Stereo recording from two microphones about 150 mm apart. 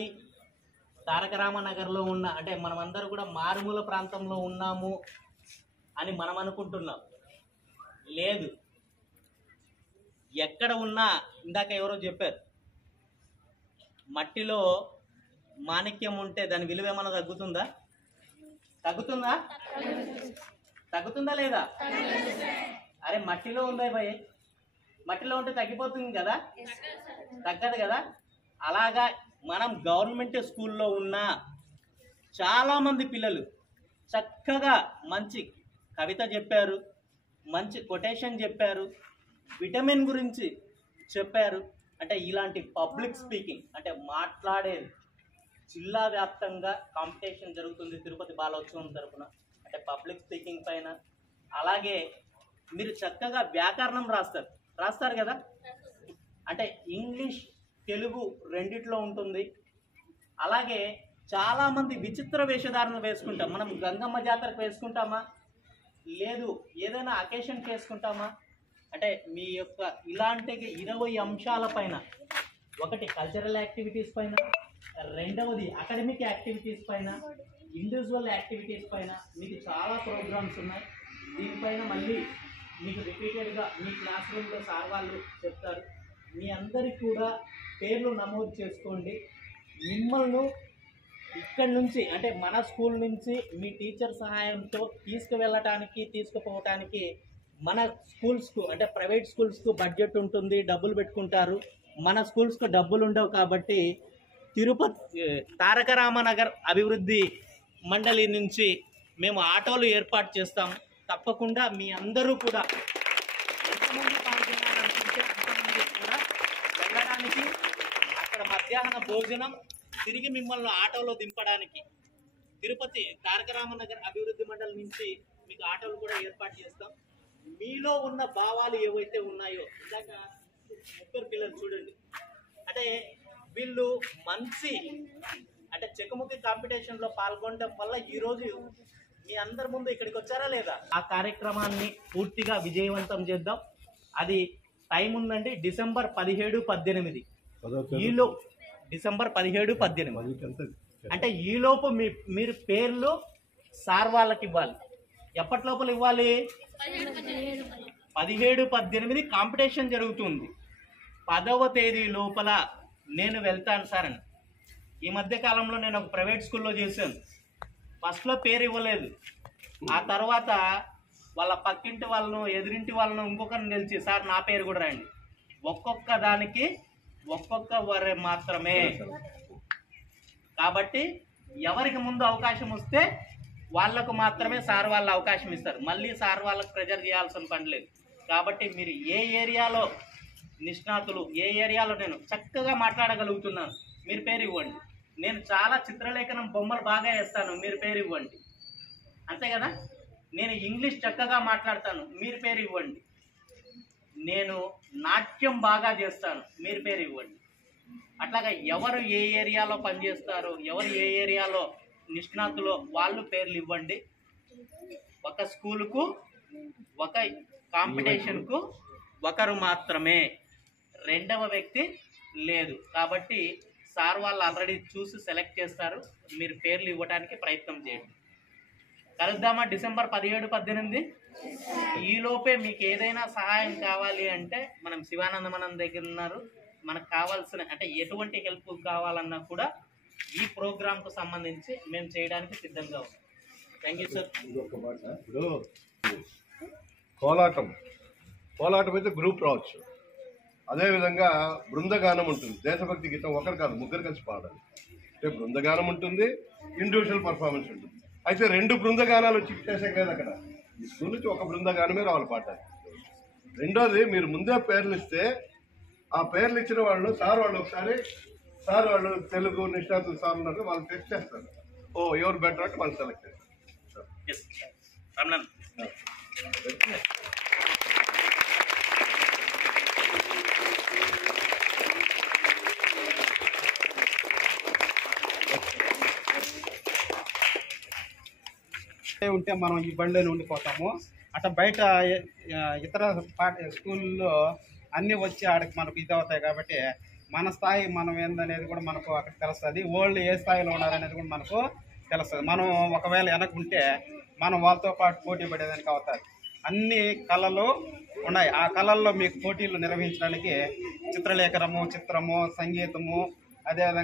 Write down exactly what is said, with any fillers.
తారక రామనగర్లో ఉన్న అంటే మనమందరూ కూడా మారుమూల ప్రాంతంలో ఉన్నాము అని మనం అనుకుంటున్నాం. లేదు, ఎక్కడ ఉన్నా ఇందాక ఎవరో చెప్పారు, మట్టిలో మాణిక్యం ఉంటే దాని విలువ ఏమన్నా తగ్గుతుందా? తగ్గుతుందా? తగ్గుతుందా లేదా? అరే మట్టిలో ఉందా భయ్, మట్టిలో ఉంటే తగ్గిపోతుంది కదా, తగ్గదు కదా. అలాగా మనం గవర్నమెంట్ స్కూల్లో ఉన్న చాలామంది పిల్లలు చక్కగా మంచి కవిత చెప్పారు, మంచి కొటేషన్ చెప్పారు, విటమిన్ గురించి చెప్పారు. అంటే ఇలాంటి పబ్లిక్ స్పీకింగ్ అంటే మాట్లాడేది జిల్లా వ్యాప్తంగా కాంపిటీషన్ జరుగుతుంది తిరుపతి బాలోత్సవం తరఫున, అంటే పబ్లిక్ స్పీకింగ్ పైన. అలాగే మీరు చక్కగా వ్యాకరణం రాస్తారు రాస్తారు కదా, అంటే ఇంగ్లీష్ తెలుగు రెండిట్లో ఉంటుంది. అలాగే చాలామంది విచిత్ర వేషధారణ వేసుకుంటాం. మనం గంగమ్మ జాతరకు వేసుకుంటామా? లేదు. ఏదైనా అకేషన్కి వేసుకుంటామా? అంటే మీ యొక్క ఇలాంటి ఇరవై అంశాల పైన, ఒకటి కల్చరల్ యాక్టివిటీస్ పైన, రెండవది అకాడమిక్ యాక్టివిటీస్ పైన, ఇండివిజువల్ యాక్టివిటీస్ పైన మీకు చాలా ప్రోగ్రామ్స్ ఉన్నాయి. దీనిపైన మళ్ళీ మీకు రిపీటెడ్గా మీ క్లాస్ రూమ్లో సార్ వాళ్ళు చెప్తారు. మీ అందరికి కూడా పేర్లు నమోదు చేసుకోండి. మిమ్మల్ని ఇక్కడి నుంచి అంటే మన స్కూల్ నుంచి మీ టీచర్ సహాయంతో తీసుకువెళ్ళటానికి తీసుకుపోవటానికి మన స్కూల్స్కు అంటే ప్రైవేట్ స్కూల్స్కు బడ్జెట్ ఉంటుంది, డబ్బులు పెట్టుకుంటారు. మన స్కూల్స్కు డబ్బులు ఉండవు. కాబట్టి తిరుపతి తారక రామనగర్ అభివృద్ధి మండలి నుంచి మేము ఆటోలు ఏర్పాటు చేస్తాము. తప్పకుండా మీ అందరూ కూడా ఎంతమంది పాల్గొనాలనుకుంటే అంతమంది కూడా వెళ్ళడానికి, అక్కడ మధ్యాహ్న భోజనం, తిరిగి మిమ్మల్ని ఆటోలో దింపడానికి తిరుపతి తారక రామనగర్ అభివృద్ధి మండలి నుంచి మీకు ఆటోలు కూడా ఏర్పాటు చేస్తాం. మీలో ఉన్న భావాలు ఏవైతే ఉన్నాయో, ఇందాక ముగ్గురు పిల్లలు చూడండి, అంటే వీళ్ళు మంచి అంటే చెక్కుముక్కి కాంపిటీషన్లో పాల్గొనడం వల్ల ఈరోజు మీ అందరి ముందు ఇక్కడికి వచ్చారా లేదా? ఆ కార్యక్రమాన్ని పూర్తిగా విజయవంతం చేద్దాం. అది టైం ఉందండి, డిసెంబర్ పదిహేడు పద్దెనిమిది ఈలో డిసెంబర్ పదిహేడు పద్దెనిమిది అంటే ఈలోపు మీ మీరు పేర్లు సార్ వాళ్ళకి ఇవ్వాలి. ఎప్పటి లోపల ఇవ్వాలి? పదిహేడు పద్దెనిమిది కాంపిటీషన్ జరుగుతుంది. పదవ తేదీ లోపల నేను వెళ్తాను సార్ అని. ఈ మధ్య కాలంలో నేను ఒక ప్రైవేట్ స్కూల్లో చేశాను. ఫస్ట్లో పేరు ఇవ్వలేదు, ఆ తర్వాత వాళ్ళ పక్కింటి వాళ్ళను ఎదురింటి వాళ్ళను ఇంకొకరిని తెలిసి సార్ నా పేరు కూడా రండి. ఒక్కొక్క దానికి ఒక్కొక్క వరే మాత్రమే. కాబట్టి ఎవరికి ముందు అవకాశం వస్తే వాళ్లకు మాత్రమే సార్ వాళ్ళ అవకాశం ఇస్తారు. మళ్ళీ సార్ వాళ్ళకు ప్రెజర్ చేయాల్సిన పని లేదు. కాబట్టి మీరు ఏ ఏరియాలో నిష్ణాతులు, ఏ ఏరియాలో నేను చక్కగా మాట్లాడగలుగుతున్నాను, మీరు పేరు ఇవ్వండి. నేను చాలా చిత్రలేఖనం బొమ్మలు బాగా వేస్తాను, మీరు పేరు ఇవ్వండి. అంతే కదా. నేను ఇంగ్లీష్ చక్కగా మాట్లాడతాను, మీరు పేరు ఇవ్వండి. నేను నాట్యం బాగా చేస్తాను, మీరు పేరు ఇవ్వండి. అట్లాగా ఎవరు ఏ ఏరియాలో పనిచేస్తారో, ఎవరు ఏ ఏరియాలో నిష్ణాతులో వాళ్ళు పేర్లు ఇవ్వండి. ఒక స్కూలుకు, ఒక కాంపిటీషన్కు ఒకరు మాత్రమే, రెండవ వ్యక్తి లేదు. కాబట్టి సార్ వాళ్ళు ఆల్రెడీ చూసి సెలెక్ట్ చేస్తారు, మీరు పేర్లు ఇవ్వడానికి ప్రయత్నం చేయండి. కలుద్దామా డిసెంబర్ పదిహేడు పద్దెనిమిది. ఈలోపే మీకు ఏదైనా సహాయం కావాలి అంటే మనం శివానందమనం దగ్గర ఉన్నారు. మనకు కావాల్సిన అంటే ఎటువంటి హెల్ప్ కావాలన్నా కూడా ఈ ప్రోగ్రామ్కు సంబంధించి మేము చేయడానికి సిద్ధంగా ఉన్నాం. Thank you sir. కోలాటం కోలాటం అయితే గ్రూప్ రావచ్చు. అదేవిధంగా బృందగానం ఉంటుంది. దేశభక్తి గీతం ఒకరు కాదు ముగ్గురు కలిసి పాడాలి. అంటే బృందగానం ఉంటుంది, ఇండివిజువల్ పర్ఫార్మెన్స్ ఉంటుంది. అయితే రెండు బృందగానాలు వచ్చి చేసాక లేదు అక్కడ. ఈ స్కూల్ నుంచి ఒక బృందగానమే రావాలి పాడాలి. రెండోది మీరు ముందే పేర్లు ఇస్తే ఆ పేర్లు ఇచ్చిన వాళ్ళు సార్ వాళ్ళు ఒకసారి సార్ వాళ్ళు తెలుగు నిష్ణాతులు సార్ ఉన్నారు, వాళ్ళు టెస్ట్ చేస్తారు. ఓ ఎవరు బెటర్ అంటే వాళ్ళు సెలెక్ట్ చేస్తారు. ఉంటే మనం ఈ బండిలో ఉండిపోతాము. అట్లా బయట ఇతర స్కూల్లో అన్నీ వచ్చి ఆడికి మనకు ఇది అవుతాయి. కాబట్టి మన స్థాయి మనం ఏందనేది కూడా మనకు అక్కడ తెలుస్తుంది. వాళ్ళు ఏ స్థాయిలో ఉన్నారనేది కూడా మనకు తెలుస్తుంది. మనం ఒకవేళ వెనకుంటే మనం వాళ్ళతో పాటు పోటీ పడేదానికి అవుతుంది. అన్ని కళలు ఉన్నాయి. ఆ కళల్లో మీకు పోటీలు నిర్వహించడానికి చిత్రలేఖనము, చిత్రము, సంగీతము, అదేవిధంగా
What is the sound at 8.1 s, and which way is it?
A man's voice, centre (ahead or behind).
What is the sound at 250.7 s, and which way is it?
A man's voice, 10° right (ahead or behind).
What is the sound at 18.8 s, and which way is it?
A woman's voice, 20° right (ahead or behind).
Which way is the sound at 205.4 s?
10° left (ahead or behind).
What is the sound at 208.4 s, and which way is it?
A man's voice, 25° right (ahead or behind).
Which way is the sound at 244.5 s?
45° left (ahead or behind).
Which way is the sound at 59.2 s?
5° right (ahead or behind).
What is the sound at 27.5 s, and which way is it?
A man's voice, 15° right (ahead or behind).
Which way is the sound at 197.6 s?
25° right (ahead or behind).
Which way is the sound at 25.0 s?
15° right (ahead or behind).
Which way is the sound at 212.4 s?
10° left (ahead or behind).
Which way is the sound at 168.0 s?
30° right (ahead or behind).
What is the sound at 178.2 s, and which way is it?
A man's voice, 20° right (ahead or behind).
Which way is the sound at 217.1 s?
25° right (ahead or behind).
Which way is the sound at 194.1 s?
10° left (ahead or behind).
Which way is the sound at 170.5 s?
15° right (ahead or behind).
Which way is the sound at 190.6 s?
25° right (ahead or behind).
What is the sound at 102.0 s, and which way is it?
Speech, 75° left (ahead or behind).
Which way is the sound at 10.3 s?
5° right (ahead or behind).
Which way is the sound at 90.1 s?
55° left (ahead or behind).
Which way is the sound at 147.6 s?
35° left (ahead or behind).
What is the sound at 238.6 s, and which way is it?
A man's voice, 10° left (ahead or behind).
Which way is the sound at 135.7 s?
20° left (ahead or behind).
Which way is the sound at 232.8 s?
25° right (ahead or behind).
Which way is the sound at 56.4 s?
10° right (ahead or behind).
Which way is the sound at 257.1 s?
15° left (ahead or behind).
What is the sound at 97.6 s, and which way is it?
A man's voice, 90° left.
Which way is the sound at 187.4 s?
25° right (ahead or behind).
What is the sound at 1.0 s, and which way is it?
A man's voice, 10° right (ahead or behind).